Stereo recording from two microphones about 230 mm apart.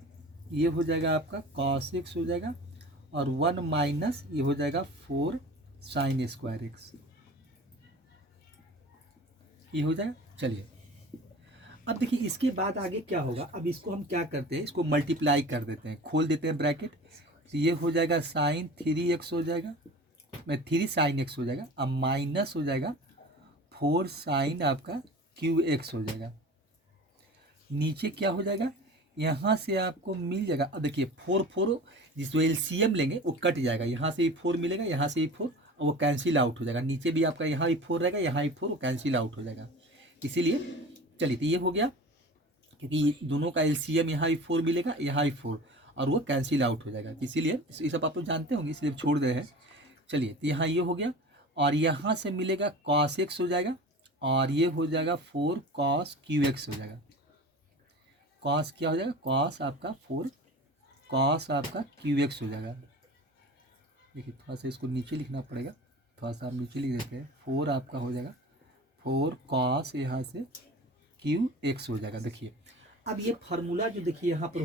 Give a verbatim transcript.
ये हो जाएगा आपका कॉस एक्स हो जाएगा, और वन माइनस ये हो जाएगा फोर साइन स्क्वायर एक्स, ये हो जाएगा। चलिए अब देखिए इसके बाद आगे क्या होगा। अब इसको हम क्या करते हैं, इसको मल्टीप्लाई कर देते हैं, खोल देते हैं ब्रैकेट। तो ये हो जाएगा साइन थ्री एक्स हो जाएगा, मैं थ्री साइन एक्स हो जाएगा, अब माइनस हो जाएगा फोर साइन आपका क्यू एक्स हो जाएगा। नीचे क्या हो जाएगा, यहाँ से आपको मिल जाएगा। अब देखिए फोर फोर जिस एलसीएम लेंगे वो कट जाएगा, यहाँ से भी फोर मिलेगा, यहाँ से भी फोर, और वो कैंसिल आउट हो जाएगा। नीचे भी आपका यहाँ भी फोर रहेगा, यहाँ भी फोर, वो कैंसिल आउट हो जाएगा। इसीलिए चलिए तो ये हो गया, क्योंकि दोनों का एलसीएम यहाँ भी फोर मिलेगा, यहाँ भी फोर, और वो कैंसिल आउट हो जाएगा। इसीलिए ये सब आप लोग जानते होंगे, इसलिए छोड़ दे रहे हैं। चलिए तो यहाँ ये हो गया, और यहाँ से मिलेगा कॉस एक्स हो जाएगा, और ये हो जाएगा फोर कॉस क्यू एक्स हो जाएगा। कॉस क्या हो जाएगा, कॉस आपका फोर कॉस आपका क्यू एक्स हो जाएगा। देखिए थोड़ा सा इसको नीचे लिखना पड़ेगा, थोड़ा सा हम नीचे लिख देते हैं। फोर आपका हो जाएगा फोर कॉस यहाँ से क्यू एक्स हो जाएगा। देखिए अब ये फार्मूला जो देखिए यहाँ पर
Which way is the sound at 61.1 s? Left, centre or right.
Right.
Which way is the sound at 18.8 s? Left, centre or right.
Right.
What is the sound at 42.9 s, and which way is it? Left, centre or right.
Speech, right.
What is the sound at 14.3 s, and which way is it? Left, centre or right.
Speech, right.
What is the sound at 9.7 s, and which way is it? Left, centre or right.
Speech, right.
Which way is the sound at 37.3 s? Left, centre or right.
Right.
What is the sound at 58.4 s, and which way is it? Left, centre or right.
Speech, right.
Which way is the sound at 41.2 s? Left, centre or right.
Right.